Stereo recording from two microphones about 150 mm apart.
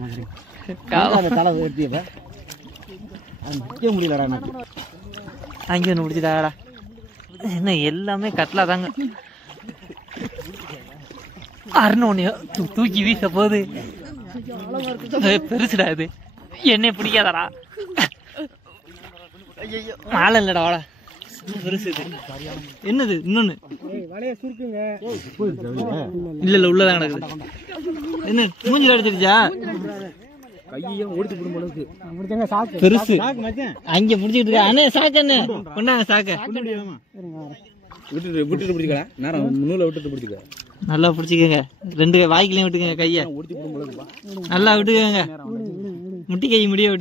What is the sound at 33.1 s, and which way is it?
A man's voice, 55° left (ahead or behind).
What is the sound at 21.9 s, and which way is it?
Speech, 50° left (ahead or behind).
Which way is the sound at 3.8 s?
60° right (ahead or behind).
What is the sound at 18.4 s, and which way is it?
Rowboat, 15° right (ahead or behind).